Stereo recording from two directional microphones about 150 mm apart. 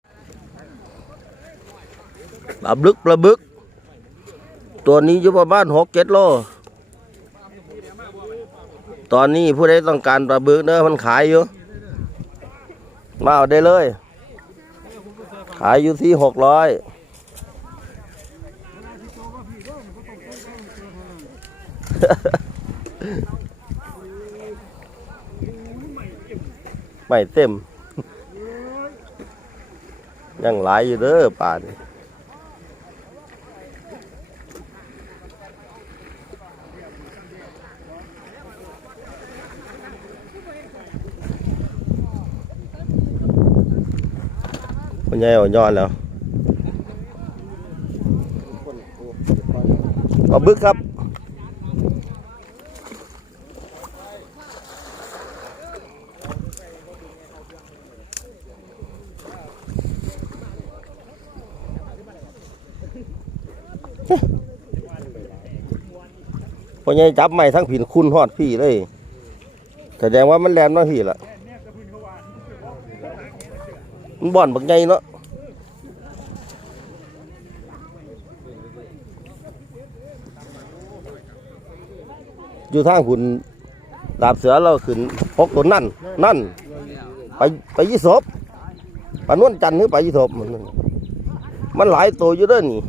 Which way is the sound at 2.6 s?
5° left (ahead or behind).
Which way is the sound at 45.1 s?
5° right (ahead or behind).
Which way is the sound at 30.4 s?
15° right (ahead or behind).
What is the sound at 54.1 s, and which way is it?
Boat, 30° left (ahead or behind).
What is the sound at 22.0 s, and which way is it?
A man's voice, 5° right (ahead or behind).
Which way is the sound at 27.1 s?
15° right (ahead or behind).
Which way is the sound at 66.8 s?
35° right (ahead or behind).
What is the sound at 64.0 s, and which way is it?
Wild animals, 30° right (ahead or behind).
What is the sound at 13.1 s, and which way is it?
Speech, 10° right (ahead or behind).